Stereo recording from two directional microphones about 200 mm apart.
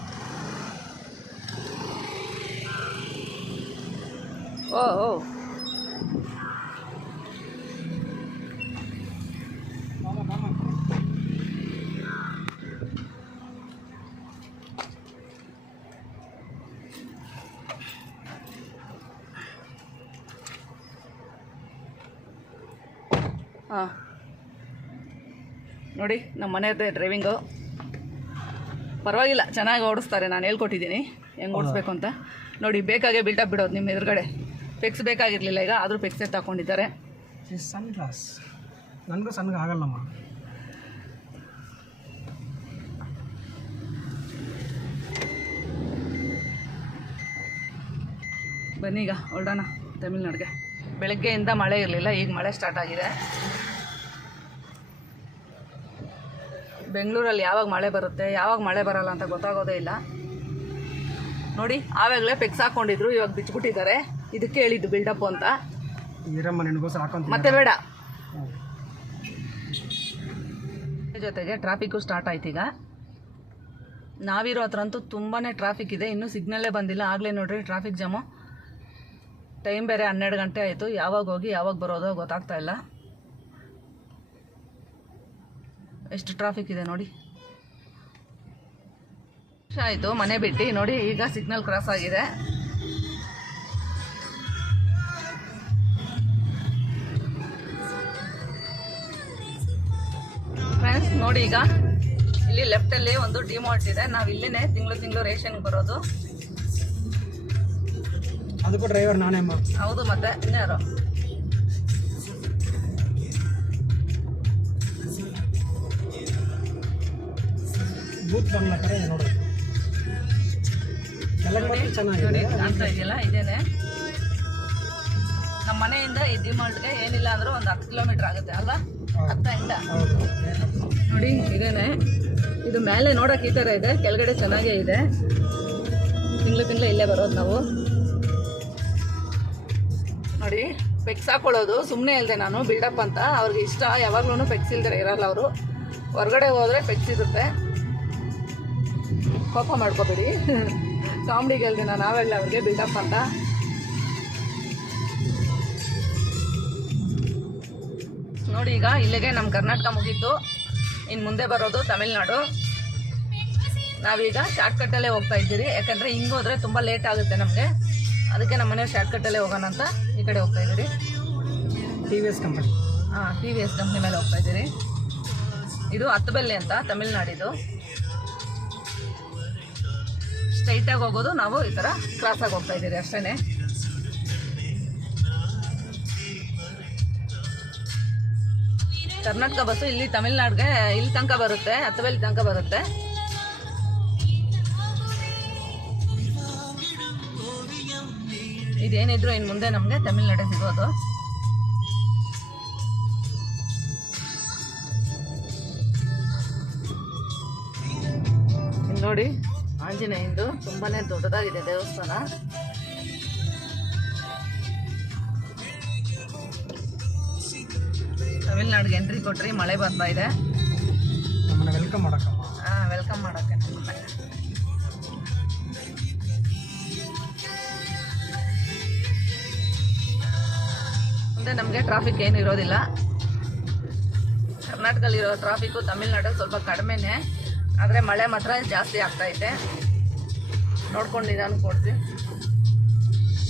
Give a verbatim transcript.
Oh, oh. ಹಾಂ ನೋಡಿ ನಮ್ಮ ಮನೆಯದ್ದೇ ಡ್ರೈವಿಂಗು ಪರವಾಗಿಲ್ಲ, ಚೆನ್ನಾಗಿ ಓಡಿಸ್ತಾರೆ. ನಾನು ಹೇಳ್ಕೊಟ್ಟಿದ್ದೀನಿ ಹೆಂಗೆ ಓಡಿಸ್ಬೇಕು ಅಂತ. ನೋಡಿ ಬೇಕಾಗೆ ಬಿಲ್ಟಪ್ ಬಿಡೋದು ನಿಮ್ಮ ಎದುರುಗಡೆ. ಪೆಕ್ಸ್ ಬೇಕಾಗಿರಲಿಲ್ಲ, ಈಗ ಆದರೂ ಪೆಕ್ಸೇ ತಗೊಂಡಿದ್ದಾರೆ. ಸನ್ ಗ್ಲಾಸ್ ನನಗೂ ಸಣ್ಣಗೆ ಆಗಲ್ಲಮ್ಮ. ಬನ್ನಿ ಈಗ ಹೊರಡೋಣ ತಮಿಳ್ನಾಡಿಗೆ. ಬೆಳಗ್ಗೆಯಿಂದ ಮಳೆ ಇರಲಿಲ್ಲ, ಈಗ ಮಳೆ ಸ್ಟಾರ್ಟ್ ಆಗಿದೆ. ಬೆಂಗಳೂರಲ್ಲಿ ಯಾವಾಗ ಮಳೆ ಬರುತ್ತೆ ಯಾವಾಗ ಮಳೆ ಬರಲ್ಲ ಅಂತ ಗೊತ್ತಾಗೋದೇ ಇಲ್ಲ. ನೋಡಿ ಆವಾಗಲೇ ಪೆಕ್ಸ್ ಹಾಕ್ಕೊಂಡಿದ್ರು, ಇವಾಗ ಬಿಚ್ಚಿಬಿಟ್ಟಿದ್ದಾರೆ. ಇದಕ್ಕೆ ಹೇಳಿದ್ದು ಬಿಲ್ಡಪ್ ಅಂತ. ಮತ್ತೆ ಬೇಡ. ಜೊತೆಗೆ ಟ್ರಾಫಿಕ್ಕು ಸ್ಟಾರ್ಟ್ ಆಯ್ತು. ಈಗ ನಾವಿರೋ ಹತ್ರ ಅಂತೂ ತುಂಬಾ ಟ್ರಾಫಿಕ್ ಇದೆ. ಇನ್ನೂ ಸಿಗ್ನಲ್ಲೇ ಬಂದಿಲ್ಲ, ಆಗಲೇ ನೋಡ್ರಿ ಟ್ರಾಫಿಕ್ ಜಾಮು. ಟೈಮ್ ಬೇರೆ ಹನ್ನೆರಡು ಗಂಟೆ ಆಯಿತು. ಯಾವಾಗ ಹೋಗಿ ಯಾವಾಗ ಬರೋದೋ ಗೊತ್ತಾಗ್ತಾ ಇಲ್ಲ. ಎಷ್ಟು ಟ್ರಾಫಿಕ್ ಇದೆ ನೋಡಿ. ಆಯಿತು ಮನೆ ಬಿಟ್ಟು. ನೋಡಿ ಈಗ ಸಿಗ್ನಲ್ ಕ್ರಾಸ್ ಆಗಿದೆ. ಫ್ರೆಂಡ್ಸ್ ನೋಡಿ, ಈಗ ಇಲ್ಲಿ ಲೆಫ್ಟಲ್ಲಿ ಒಂದು ಡಿಮಾರ್ಟ್ ಇದೆ. ನಾವು ಇಲ್ಲಿನೇ ತಿಂಗಳು ತಿಂಗಳು ರೇಷನ್ಗೆ ಬರೋದು. ಅದಕ್ಕೂ ಡ್ರೈವರ್ ನಾನೇ. ಹೌದು, ಮತ್ತೆ ಇನ್ಯಾರು? ಬೂತ್ ಬಂಗ್ಲಾ ಕಡೆ ನೋಡಿ, ಚೆನ್ನಾಗಿದೆ ಕಾಣ್ತಾ ಇದೆಯಲ್ಲ, ಇದೇನೆ ನಮ್ಮ ಮನೆಯಿಂದ ಈ ಡಿಮಾರ್ಟ್ಗೆ. ಏನಿಲ್ಲ ಅಂದ್ರೆ ಒಂದು ಹತ್ತು ಕಿಲೋಮೀಟರ್ ಆಗುತ್ತೆ ಅಲ್ವಾ? ಹತ್ತಿಂದ ನೋಡಿ ಇದೇನೆ. ಇದು ಮೇಲೆ ನೋಡೋಕೆ ಈ ಥರ ಇದೆ, ಕೆಳಗಡೆ ಚೆನ್ನಾಗೇ ಇದೆ. ತಿಂಗಳು ತಿಂಗಳು ಇಲ್ಲೇ ಬರೋದು ನಾವು. ನೋಡಿ ಪೆಕ್ಸ್ ಹಾಕೊಳ್ಳೋದು ಸುಮ್ಮನೆ ಇಲ್ಲದೆ ನಾನು ಬಿಲ್ಡಪ್ ಅಂತ. ಅವ್ರಿಗೆ ಇಷ್ಟ, ಯಾವಾಗ್ಲೂ ಪೆಕ್ಸ್ ಇಲ್ದರೆ ಇರಲ್ಲ ಅವರು. ಹೊರಗಡೆ ಹೋದರೆ ಪೆಕ್ಸ್ ಇರುತ್ತೆ. ಕೋಪ ಮಾಡ್ಕೋಬೇಡಿ, ಕಾಮಿಡಿಗೆ ಹೇಳ್ದೆ ನಾನು ಆವಾಗಲೇ ಅವ್ರಿಗೆ ಬಿಲ್ಡಪ್ ಅಂತ. ನೋಡಿ ಈಗ ಇಲ್ಲಿಗೆ ನಮ್ಮ ಕರ್ನಾಟಕ ಮುಗೀತು. ಇನ್ನು ಮುಂದೆ ಬರೋದು ತಮಿಳ್ನಾಡು. ನಾವೀಗ ಶಾರ್ಟ್ಕಟ್ಟಲ್ಲೇ ಹೋಗ್ತಾ ಇದ್ದೀರಿ, ಯಾಕಂದರೆ ಹಿಂಗೆ ಹೋದರೆ ತುಂಬ ಲೇಟ್ ಆಗುತ್ತೆ ನಮಗೆ. ಅದಕ್ಕೆ ನಮ್ಮ ಮನೆಯವ್ರು ಶಾರ್ಟ್ಕಟ್ಟಲ್ಲೇ ಹೋಗೋಣ ಅಂತ ಈ ಕಡೆ ಹೋಗ್ತಾ ಇದ್ದೀರಿ. T V S company. ಹಾಂ, ಟಿ ವಿ ಎಸ್ ಕಂಪ್ನಿ ಮೇಲೆ ಹೋಗ್ತಾ ಇದ್ದೀರಿ. ಇದು ಹತ್ತಬೆಲ್ಲೆ ಅಂತ ತಮಿಳ್ನಾಡಿದು. ಸ್ಟ್ರೈಟಾಗಿ ಹೋಗೋದು, ನಾವು ಈ ಥರ ಕ್ರಾಸಾಗಿ ಹೋಗ್ತಾ ಇದ್ದೀರಿ ಅಷ್ಟೇ. ಕರ್ನಾಟಕ ಬಸ್ಸು ಇಲ್ಲಿ ತಮಿಳ್ನಾಡಿಗೆ ಇಲ್ಲಿ ತನಕ ಬರುತ್ತೆ, ಹತ್ತಬೆಲ್ಲೆ ತನಕ ಬರುತ್ತೆ. ಇದೇನಿದ್ರು ಇನ್ನು ಮುಂದೆ ನಮಗೆ ತಮಿಳ್ನಾಡು ಸಿಗೋದು. ನೋಡಿ ಆಂಜನೇಯಂದು ತುಂಬಾನೇ ದೊಡ್ಡದಾಗಿದೆ ದೇವಸ್ಥಾನ. ತಮಿಳ್ನಾಡಿಗೆ ಎಂಟ್ರಿ ಕೊಟ್ರಿ, ಮಳೆ ಬರ್ತಾ ಇದೆ. ವೆಲ್ಕಮ್ ಮಾಡಕ್ಕೆ ಹಾಂ ವೆಲ್ಕಮ್ ಮಾಡಕ್ಕೆ ಮುಂದೆ ನಮಗೆ ಟ್ರಾಫಿಕ್ ಏನು ಇರೋದಿಲ್ಲ. ಕರ್ನಾಟಕದಲ್ಲಿರೋ ಟ್ರಾಫಿಕ್ಕು ತಮಿಳ್ನಾಡಲ್ಲಿ ಸ್ವಲ್ಪ ಕಡಿಮೆನೇ, ಆದರೆ ಮಳೆ ಮಾತ್ರ ಜಾಸ್ತಿ ಆಗ್ತಾಯಿದೆ. ನೋಡ್ಕೊಂಡು ನಿಧಾನ ಕೊಡ್ತೀವಿ.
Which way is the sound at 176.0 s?
Centre (ahead or behind).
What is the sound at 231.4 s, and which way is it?
Speech, 5° right (ahead or behind).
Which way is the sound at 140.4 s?
5° left (ahead or behind).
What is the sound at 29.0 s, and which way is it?
Speech, 10° left (ahead or behind).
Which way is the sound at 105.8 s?
10° right (ahead or behind).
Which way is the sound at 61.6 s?
Centre (ahead or behind).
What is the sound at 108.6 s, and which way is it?
A man's voice, 40° left (ahead or behind).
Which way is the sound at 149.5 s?
20° left (ahead or behind).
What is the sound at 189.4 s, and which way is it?
A woman's voice, 5° left (ahead or behind).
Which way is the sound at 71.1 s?
Centre (ahead or behind).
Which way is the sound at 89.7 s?
Centre (ahead or behind).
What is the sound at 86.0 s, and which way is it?
Speech, 5° right (ahead or behind).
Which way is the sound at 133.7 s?
20° right (ahead or behind).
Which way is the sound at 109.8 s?
15° right (ahead or behind).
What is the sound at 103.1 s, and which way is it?
Speech, 10° right (ahead or behind).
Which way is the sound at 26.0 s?
Centre (ahead or behind).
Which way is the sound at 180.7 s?
Centre (ahead or behind).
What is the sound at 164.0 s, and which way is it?
Speech, 5° left (ahead or behind).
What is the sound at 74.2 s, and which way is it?
Speech, centre (ahead or behind).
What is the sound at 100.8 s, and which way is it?
Music, 5° left (ahead or behind).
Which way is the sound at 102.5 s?
Centre (ahead or behind).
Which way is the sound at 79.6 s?
5° right (ahead or behind).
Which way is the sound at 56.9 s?
10° right (ahead or behind).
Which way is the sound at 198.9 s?
Centre (ahead or behind).